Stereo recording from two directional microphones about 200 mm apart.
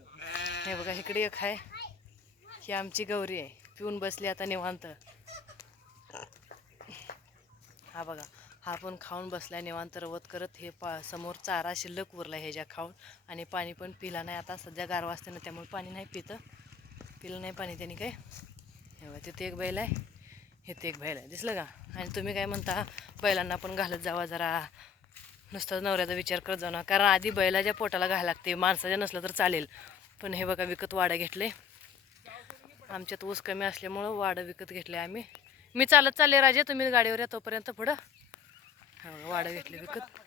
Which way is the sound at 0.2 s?
65° left (ahead or behind).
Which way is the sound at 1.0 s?
10° left (ahead or behind).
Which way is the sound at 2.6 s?
10° left (ahead or behind).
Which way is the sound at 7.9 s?
10° left (ahead or behind).